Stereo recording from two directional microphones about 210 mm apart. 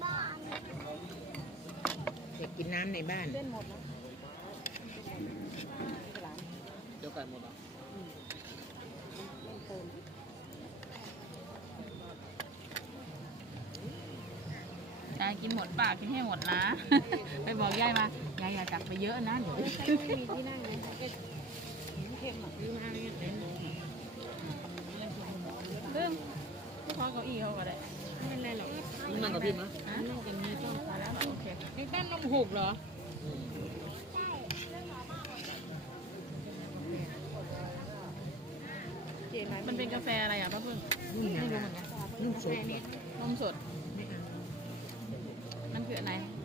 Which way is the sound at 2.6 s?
40° left (ahead or behind).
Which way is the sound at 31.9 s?
30° right (ahead or behind).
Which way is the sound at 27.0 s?
45° right (ahead or behind).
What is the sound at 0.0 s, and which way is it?
Music, 25° right (ahead or behind).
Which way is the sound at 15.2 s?
50° right (ahead or behind).